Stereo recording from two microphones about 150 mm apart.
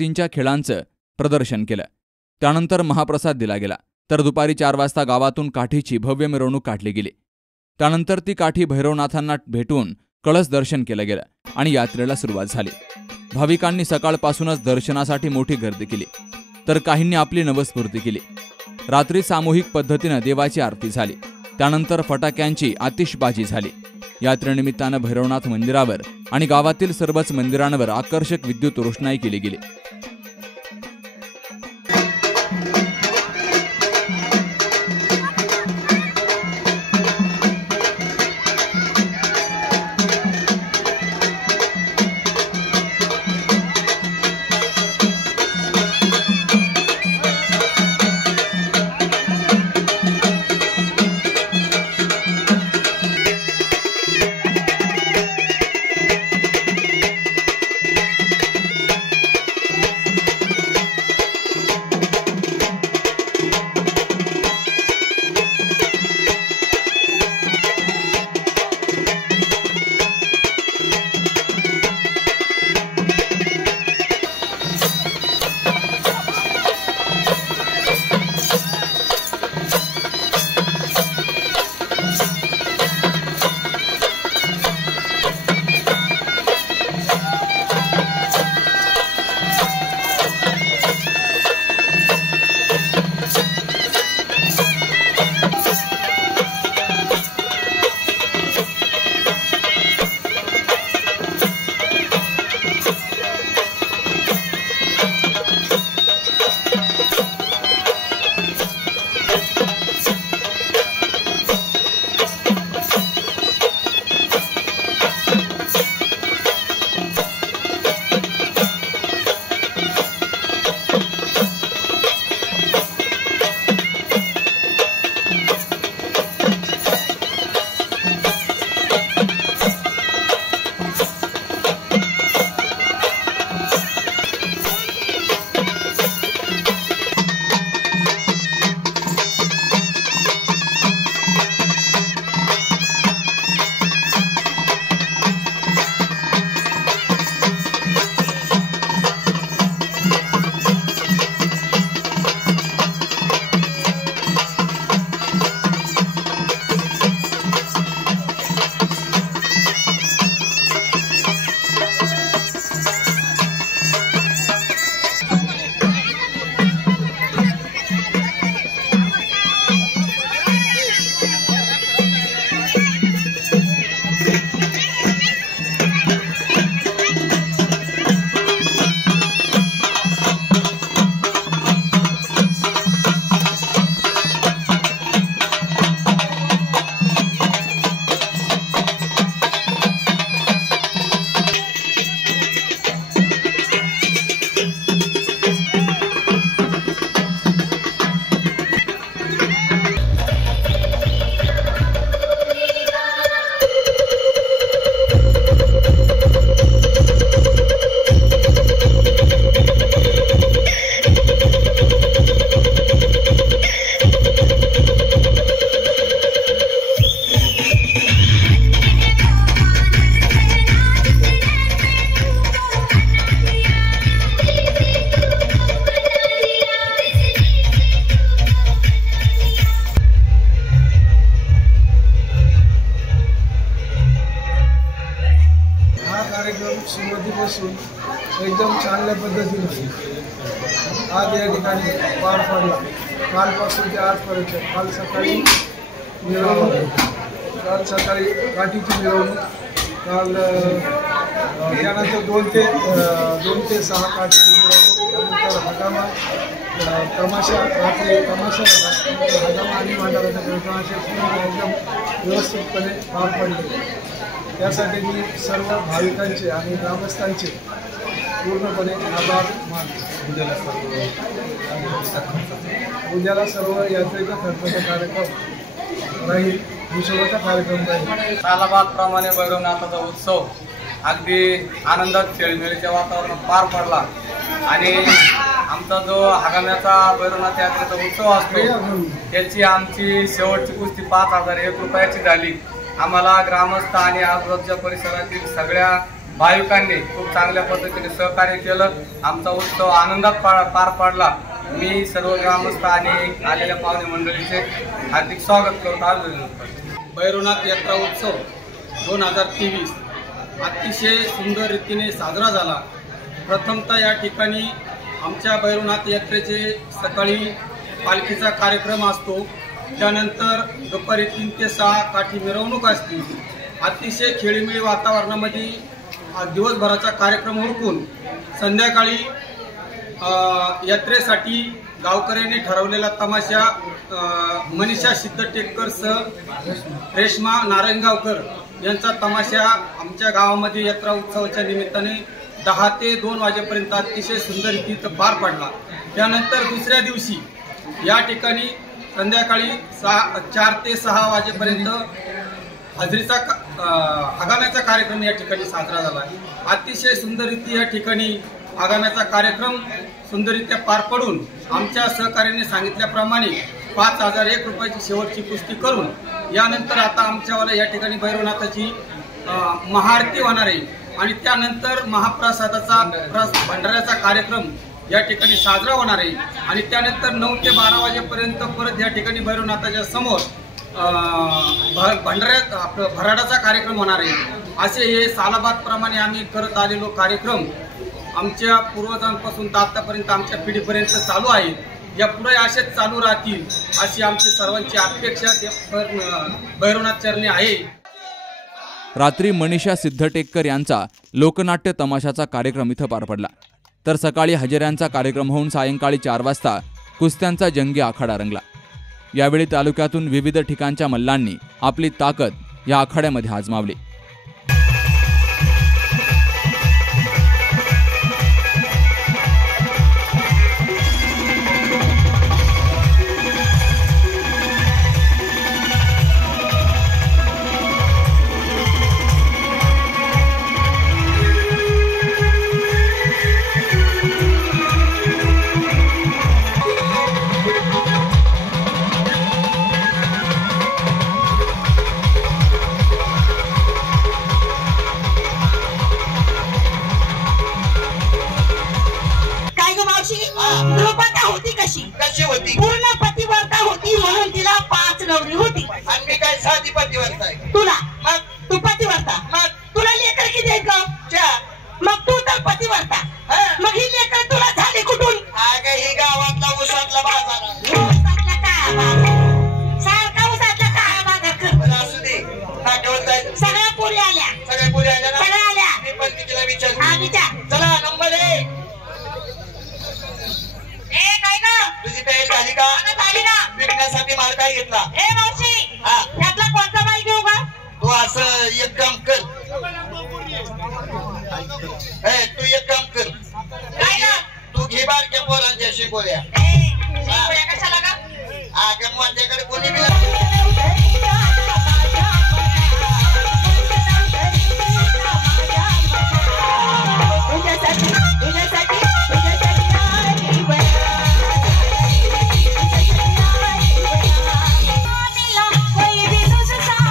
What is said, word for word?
तीनच्या खेळांचं प्रदर्शन केलं. त्यानंतर महाप्रसाद दिला गेला. तर दुपारी चार वाजता गावातून काठीची भव्य मिरवणूक काढली गेली. त्यानंतर ती काठी भैरवनाथांना भेटून कळस दर्शन केलं गेलं आणि यात्रेला सुरुवात झाली. भाविकांनी सकाळपासूनच दर्शनासाठी मोठी गर्दी केली. तर काहींनी आपली नवस्फूर्ती केली. रात्री सामूहिक पद्धतीनं देवाची आरती झाली. त्यानंतर फटाक्यांची आतिषबाजी झाली. यात्रेनिमित्तानं भैरवनाथ मंदिरावर आणि गावातील सर्वच मंदिरांवर आकर्षक विद्युत रोषणाई केली गेली. सुरुवातीपासून एकदम चांगल्या पद्धतीने आज या ठिकाणी पार पडला. कालपासून ते आजपर्यंत काल सकाळी मिरवणूक काल सकाळी काठीची मिरवणूक काल त्यानंतर दोन ते दोन ते सहा काठीची मिरवणूक त्यानंतर हगामा तमाशा रात्री तमाशा झाला हगामा आणि भांडाराचा कार्यक्रम एकदम व्यवस्थितपणे पार पडले. त्यासाठी मी सर्व भाविकांचे आणि ग्रामस्थांचे पूर्णपणे आभार मानतो उद्याला सर्व उद्याला सर्व यात्रेचा खर्चाचा कार्यक्रम राहील, विश्वाचा कार्यक्रम राहील। सालाबादप्रमाणे भैरवनाथाचा उत्सव अगदी आनंदात खेळमेळीच्या वातावरणात पार पडला आणि आमचा जो आगाम्याचा भैरवनाथ यात्रेचा उत्सव असतो त्याची आमची शेवटची कुस्ती पाच हजार एक रुपयाची झाली। आम्हाला ग्रामस्थ आणि आजूबाजूच्या परिसरातील सगळ्या भाविकांनी खूप चांगल्या पद्धतीने सहकार्य केलं। आमचा उत्सव आनंदात पार पडला। मी सर्व ग्रामस्थ आणि आलेल्या पाहुणे मंडळीचे हार्दिक स्वागत करतो। भैरवनाथ यात्रा उत्सव दोन हजार तेवीस अतिशय सुंदर रीतीने साजरा झाला। प्रथमतः या ठिकाणी आमच्या भैरवनाथ यात्रेचे सकाळी पालखीचा कार्यक्रम असतो, त्यानंतर दुपारी तीन ते सहा काठी मिरवणूक असते। अतिशय खेळीमेळी वातावरणामध्ये दिवसभराचा कार्यक्रम उरकून संध्याकाळी यात्रेसाठी गावकऱ्यांनी ठरवलेला तमाशा मनीषा सिद्धटेककर सह रेश्मा नारायणगावकर यांचा तमाशा आमच्या गावामध्ये यात्रा उत्सवाच्या निमित्ताने दहा ते दोन वाजेपर्यंत अतिशय सुंदर रीतीने पार पडला। त्यानंतर दुसऱ्या दिवशी या ठिकाणी संध्याकाळी सहा चार ते सहा वाजेपर्यंत हजरीचा आगाम्याचा कार्यक्रम या ठिकाणी साजरा झाला। अतिशय सुंदर रीती या ठिकाणी आगाम्याचा कार्यक्रम सुंदररित्या पार पडून आमच्या सहकार्याने सांगितल्याप्रमाणे पाच हजार एक रुपयाची शेवटची कुस्ती करून यानंतर आता आमच्यावाला या ठिकाणी भैरवनाथाची महाआरती होणार आहे आणि त्यानंतर महाप्रसादाचा भंडाऱ्याचा कार्यक्रम या ठिकाणी साजरा होणार आहे आणि त्यानंतर नऊ ते बारा वाजेपर्यंत परत या ठिकाणी भैरवनाथाच्या समोर भंडाऱ्यात आपलं भराडाचा कार्यक्रम होणार आहे। असे हे सालाबादप्रमाणे आम्ही करत आलेलो कार्यक्रम आमच्या पूर्वजांपासून तर आतापर्यंत आमच्या पिढीपर्यंत चालू आहे। या पुढे असेच चालू राहतील अशी आमची सर्वांची अपेक्षा भैरवनाथ चरणी आहे। रात्री मनीषा सिद्धटेककर यांचा लोकनाट्य तमाशाचा कार्यक्रम इथं पार पडला, तर सकाळी हजेऱ्यांचा कार्यक्रम होऊन सायंकाळी चार वाजता कुस्त्यांचा जंगी आखाडा रंगला। यावेळी तालुक्यातून विविध ठिकाणच्या मल्लांनी आपली ताकद या आखाड्यामध्ये आजमावली। होती कशी कशी होती पूर्ण पतिव्रता होती म्हणून तिला पाच नवरी होती। आणि मी काय साधी पतिव्रता आहे? तुला मग तू पतिव्रता, मग तुला लेकर किती आहेत ग? मग तू तर पतिव्रता, मग ही लेकर तुला झाली कुठून? अगं ही गावातला उसातला बाजार उसातला काय बाजार सारखा उसातला काय बाजार कर असू दे। सगळ्या पुरी आल्या सगळ्या पुरी आल्या सगळ्या आल्या मी पण तिला विचार हा विचार चला नंबर एक तुझी तयारी झाली का? झाली ना। विकण्यासाठी माल काय घेतला? ए मावशी त्यातला कोणता माल घेऊ का? तू असं एक काम कर, ए तू एक काम कर तू घे बारक्या पोरांच्या शिकवल्या कशाला का? अगं माझ्याकडे कोणी बी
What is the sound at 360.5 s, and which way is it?
A man's voice, 10° left (ahead or behind).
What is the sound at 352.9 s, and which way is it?
A man's voice, 15° left (ahead or behind).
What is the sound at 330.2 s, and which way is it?
A man's voice, 10° left (ahead or behind).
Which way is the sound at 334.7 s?
10° left (ahead or behind).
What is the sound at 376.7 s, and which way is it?
A man's voice, 5° left (ahead or behind).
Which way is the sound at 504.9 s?
15° right (ahead or behind).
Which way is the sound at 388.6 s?
10° left (ahead or behind).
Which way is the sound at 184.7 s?
10° left (ahead or behind).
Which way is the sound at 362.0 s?
10° left (ahead or behind).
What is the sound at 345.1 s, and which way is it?
A man's voice, 15° left (ahead or behind).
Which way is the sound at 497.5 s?
55° left (ahead or behind).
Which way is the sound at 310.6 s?
10° left (ahead or behind).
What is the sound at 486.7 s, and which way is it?
Music, 60° left (ahead or behind).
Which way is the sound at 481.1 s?
60° left (ahead or behind).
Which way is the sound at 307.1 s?
10° left (ahead or behind).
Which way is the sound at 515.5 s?
15° right (ahead or behind).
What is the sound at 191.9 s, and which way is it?
Music, 60° right (ahead or behind).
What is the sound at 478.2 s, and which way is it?
Music, 55° left (ahead or behind).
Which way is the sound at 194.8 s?
45° right (ahead or behind).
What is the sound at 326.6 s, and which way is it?
A man's voice, 10° left (ahead or behind).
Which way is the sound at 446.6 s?
15° right (ahead or behind).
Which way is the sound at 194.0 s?
75° right (ahead or behind).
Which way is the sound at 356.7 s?
10° left (ahead or behind).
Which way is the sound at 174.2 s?
90° left.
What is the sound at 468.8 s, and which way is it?
Music, 10° left (ahead or behind).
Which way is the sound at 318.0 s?
15° left (ahead or behind).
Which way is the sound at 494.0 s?
60° left (ahead or behind).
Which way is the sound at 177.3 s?
60° left (ahead or behind).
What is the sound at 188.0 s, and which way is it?
Music, 5° left (ahead or behind).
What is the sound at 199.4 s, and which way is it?
Music, 20° right (ahead or behind).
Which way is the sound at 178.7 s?
50° left (ahead or behind).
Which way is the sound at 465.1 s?
60° left (ahead or behind).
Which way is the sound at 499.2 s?
55° left (ahead or behind).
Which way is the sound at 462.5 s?
55° left (ahead or behind).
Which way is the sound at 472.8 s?
55° left (ahead or behind).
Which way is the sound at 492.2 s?
55° left (ahead or behind).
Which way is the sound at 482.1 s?
60° left (ahead or behind).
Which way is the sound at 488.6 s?
60° left (ahead or behind).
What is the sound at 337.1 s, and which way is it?
A man's voice, 15° left (ahead or behind).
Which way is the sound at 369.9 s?
10° left (ahead or behind).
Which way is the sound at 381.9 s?
5° left (ahead or behind).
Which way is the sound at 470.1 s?
55° left (ahead or behind).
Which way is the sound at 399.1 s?
Centre (ahead or behind).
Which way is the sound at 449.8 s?
60° left (ahead or behind).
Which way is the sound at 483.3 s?
60° left (ahead or behind).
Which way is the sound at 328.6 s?
10° left (ahead or behind).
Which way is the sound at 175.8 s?
75° left (ahead or behind).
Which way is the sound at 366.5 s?
10° left (ahead or behind).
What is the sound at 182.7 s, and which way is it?
Bagpipes, 20° left (ahead or behind).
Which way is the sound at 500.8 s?
15° right (ahead or behind).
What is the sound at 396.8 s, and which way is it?
A man's voice, 5° left (ahead or behind).